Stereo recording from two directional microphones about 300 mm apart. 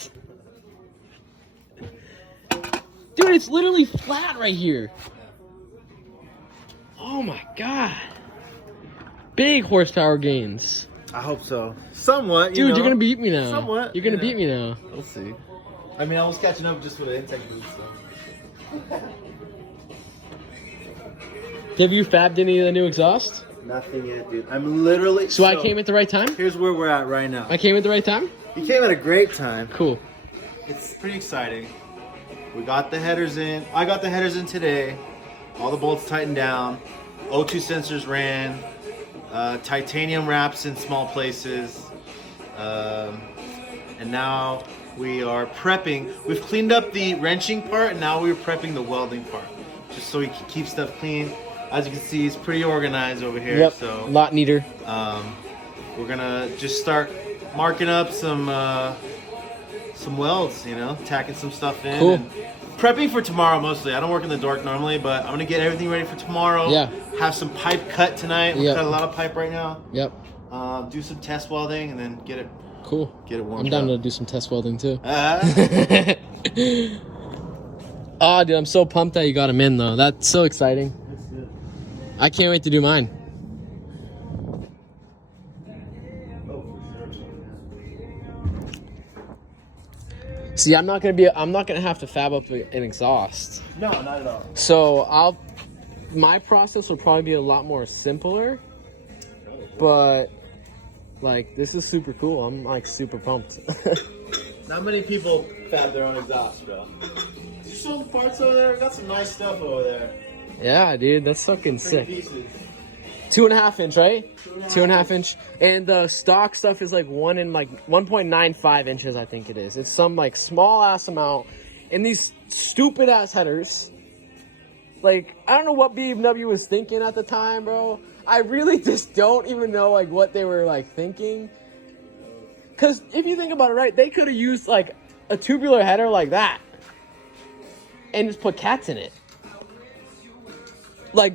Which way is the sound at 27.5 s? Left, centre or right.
Centre.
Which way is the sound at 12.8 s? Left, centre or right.
Centre.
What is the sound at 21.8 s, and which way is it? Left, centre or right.
A man's voice, centre.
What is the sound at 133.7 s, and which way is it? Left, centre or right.
Speech, centre.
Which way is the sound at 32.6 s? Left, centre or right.
Centre.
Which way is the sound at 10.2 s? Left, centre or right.
Left.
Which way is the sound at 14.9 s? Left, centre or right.
Centre.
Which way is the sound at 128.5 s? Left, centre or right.
Centre.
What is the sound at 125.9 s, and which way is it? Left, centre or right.
Speech, centre.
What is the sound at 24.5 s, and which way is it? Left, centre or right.
Speech, centre.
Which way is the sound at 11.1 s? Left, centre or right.
Centre.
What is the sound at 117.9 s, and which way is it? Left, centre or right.
Speech, centre.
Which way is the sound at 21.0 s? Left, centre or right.
Centre.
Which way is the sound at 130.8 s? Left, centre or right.
Centre.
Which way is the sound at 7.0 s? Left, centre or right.
Centre.